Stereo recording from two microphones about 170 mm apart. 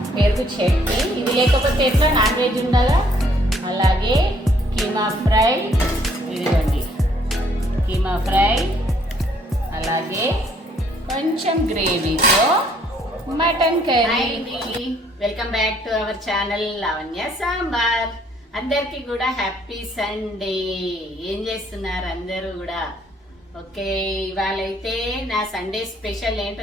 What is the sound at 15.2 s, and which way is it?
A woman's voice, centre (ahead or behind).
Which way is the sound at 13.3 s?
30° right (ahead or behind).